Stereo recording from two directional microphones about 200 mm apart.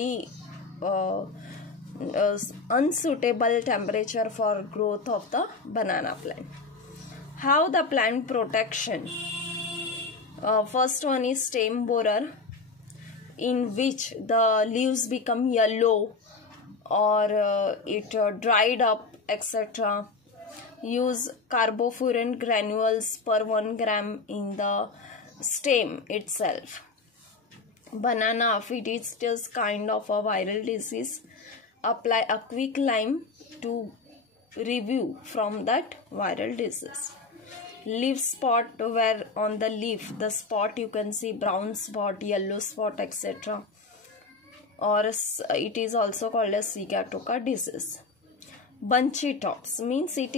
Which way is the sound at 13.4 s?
40° left (ahead or behind).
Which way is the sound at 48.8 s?
35° left (ahead or behind).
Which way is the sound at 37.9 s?
35° left (ahead or behind).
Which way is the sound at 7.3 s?
40° left (ahead or behind).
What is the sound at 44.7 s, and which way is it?
Speech, 35° left (ahead or behind).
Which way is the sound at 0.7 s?
40° left (ahead or behind).